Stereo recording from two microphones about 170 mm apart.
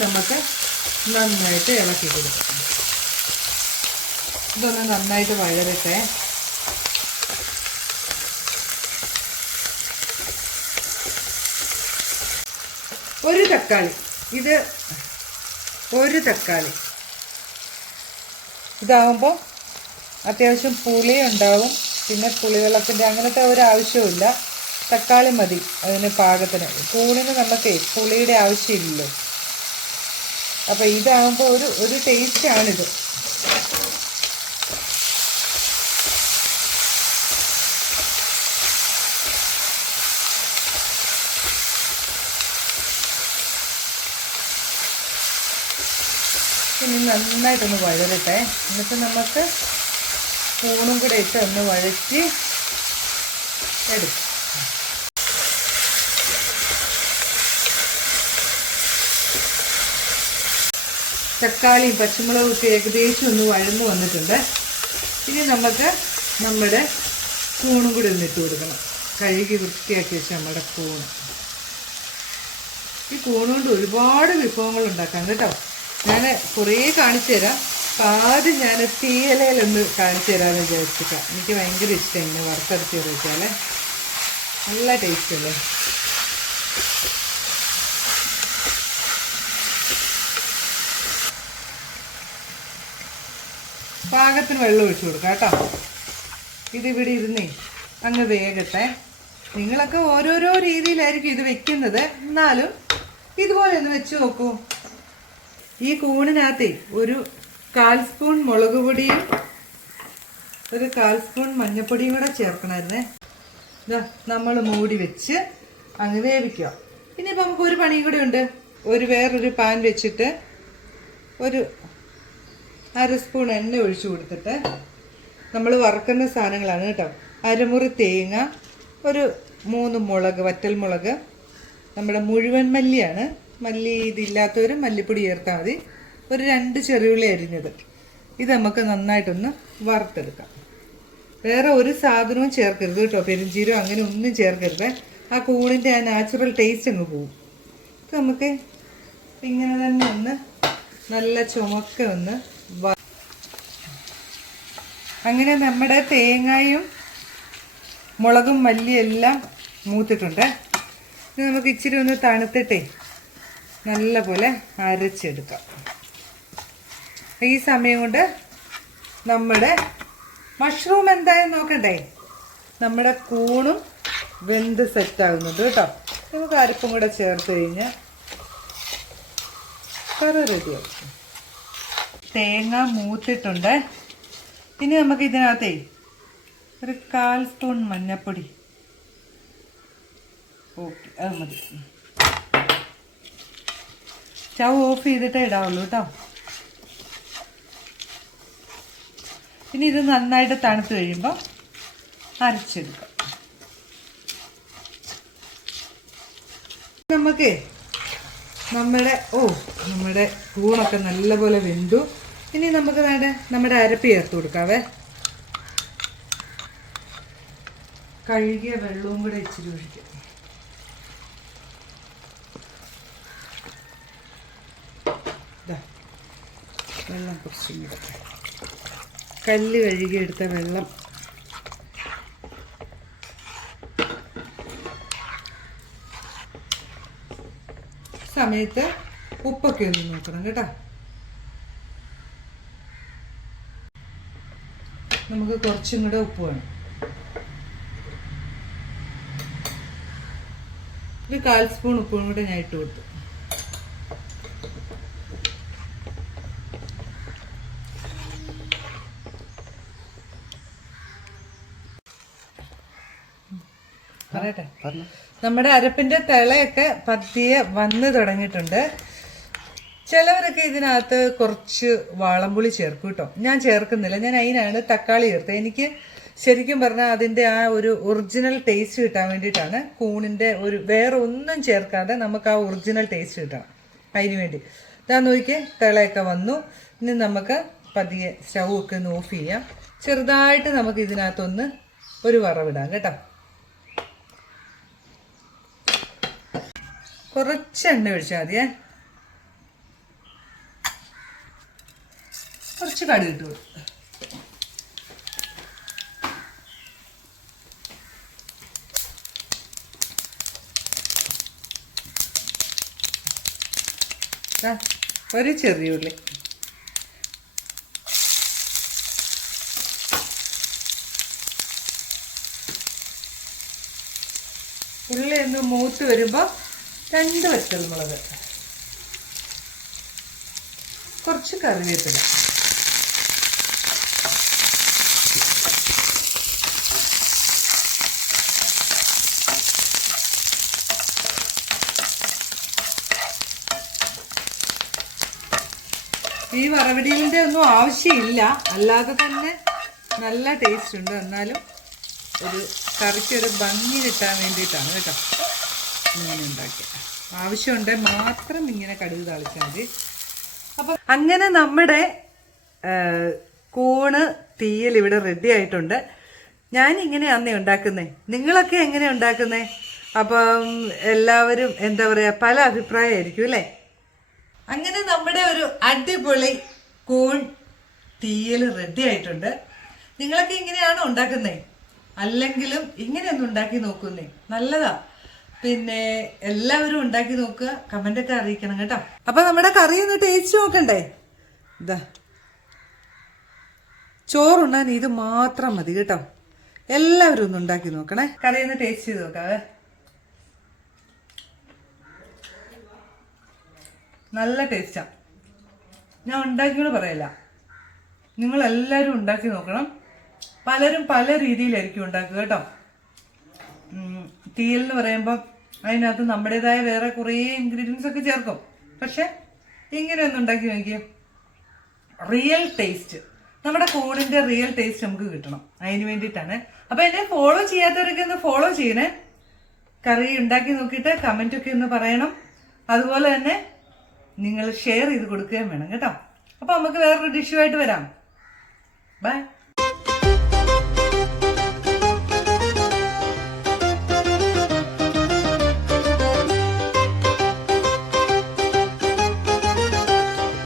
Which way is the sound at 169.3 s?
90° right.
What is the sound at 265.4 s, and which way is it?
Speech, 25° right (ahead or behind).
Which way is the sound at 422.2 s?
10° right (ahead or behind).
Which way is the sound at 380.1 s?
Centre (ahead or behind).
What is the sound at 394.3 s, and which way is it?
Speech, 35° right (ahead or behind).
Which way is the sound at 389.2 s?
15° right (ahead or behind).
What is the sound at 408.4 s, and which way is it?
Speech, 10° right (ahead or behind).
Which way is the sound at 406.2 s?
10° right (ahead or behind).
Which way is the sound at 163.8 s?
55° right (ahead or behind).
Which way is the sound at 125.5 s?
50° right (ahead or behind).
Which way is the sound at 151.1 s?
65° right (ahead or behind).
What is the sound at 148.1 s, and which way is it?
Speech, 60° right (ahead or behind).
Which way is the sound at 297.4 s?
20° right (ahead or behind).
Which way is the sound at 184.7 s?
5° right (ahead or behind).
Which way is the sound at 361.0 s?
5° right (ahead or behind).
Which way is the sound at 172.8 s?
40° right (ahead or behind).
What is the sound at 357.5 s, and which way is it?
Speech, 90° right.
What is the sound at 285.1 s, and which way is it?
A woman's voice, 20° right (ahead or behind).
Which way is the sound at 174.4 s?
30° right (ahead or behind).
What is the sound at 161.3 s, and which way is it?
A woman's voice, 65° right (ahead or behind).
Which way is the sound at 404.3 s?
10° right (ahead or behind).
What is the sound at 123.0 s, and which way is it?
Speech, 50° right (ahead or behind).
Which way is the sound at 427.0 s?
10° right (ahead or behind).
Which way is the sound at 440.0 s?
Centre (ahead or behind).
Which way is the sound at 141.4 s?
65° right (ahead or behind).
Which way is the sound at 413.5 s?
10° right (ahead or behind).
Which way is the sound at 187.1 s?
Centre (ahead or behind).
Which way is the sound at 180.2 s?
35° right (ahead or behind).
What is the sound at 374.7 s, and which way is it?
Speech, centre (ahead or behind).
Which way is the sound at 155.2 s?
75° right (ahead or behind).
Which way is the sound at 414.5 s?
10° right (ahead or behind).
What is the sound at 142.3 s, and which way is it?
Speech, 55° right (ahead or behind).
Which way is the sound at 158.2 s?
75° right (ahead or behind).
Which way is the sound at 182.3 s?
5° right (ahead or behind).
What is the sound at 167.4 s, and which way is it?
Speech, 60° right (ahead or behind).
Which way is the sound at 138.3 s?
90° right.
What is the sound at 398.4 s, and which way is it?
Speech, 5° right (ahead or behind).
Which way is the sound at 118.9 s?
50° right (ahead or behind).